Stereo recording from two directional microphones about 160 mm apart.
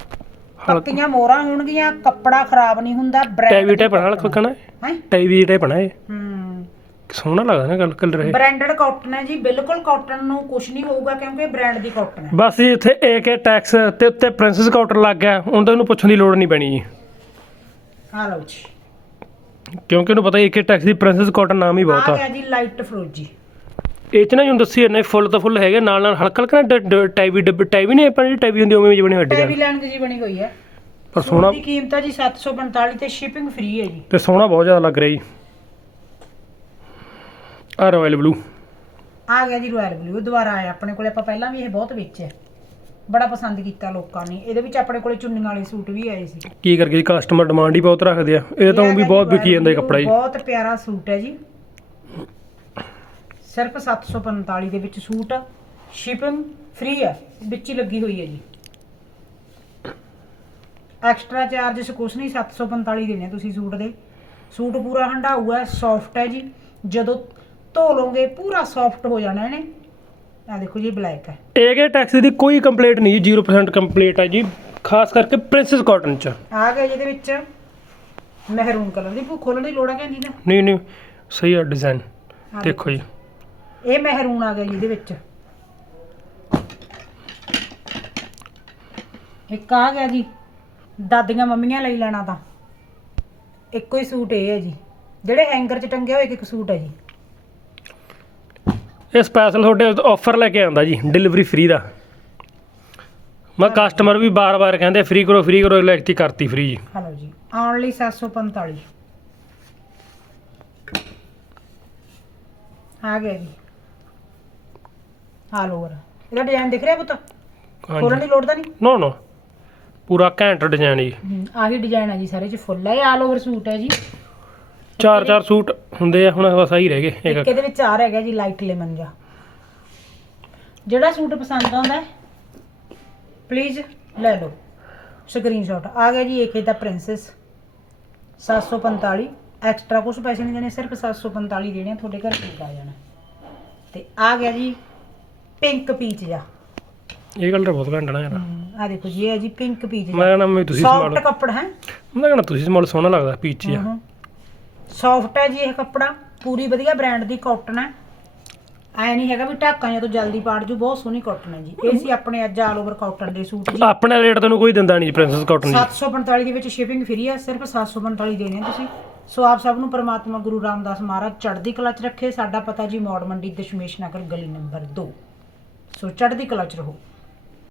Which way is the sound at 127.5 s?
15° left (ahead or behind).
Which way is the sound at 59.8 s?
10° left (ahead or behind).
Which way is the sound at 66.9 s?
20° left (ahead or behind).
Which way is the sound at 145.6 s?
15° left (ahead or behind).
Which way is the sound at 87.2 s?
20° right (ahead or behind).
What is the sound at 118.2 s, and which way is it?
A woman's voice, 20° left (ahead or behind).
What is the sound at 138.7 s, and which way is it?
A woman's voice, 15° left (ahead or behind).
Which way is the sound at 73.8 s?
55° left (ahead or behind).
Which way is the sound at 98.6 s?
5° right (ahead or behind).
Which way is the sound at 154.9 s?
20° left (ahead or behind).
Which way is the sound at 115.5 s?
20° left (ahead or behind).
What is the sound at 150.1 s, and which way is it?
Speech, 5° right (ahead or behind).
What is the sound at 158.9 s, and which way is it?
A man's voice, 10° left (ahead or behind).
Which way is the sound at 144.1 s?
5° left (ahead or behind).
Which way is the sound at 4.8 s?
15° left (ahead or behind).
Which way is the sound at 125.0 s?
10° right (ahead or behind).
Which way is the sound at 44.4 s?
15° left (ahead or behind).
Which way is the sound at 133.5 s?
10° left (ahead or behind).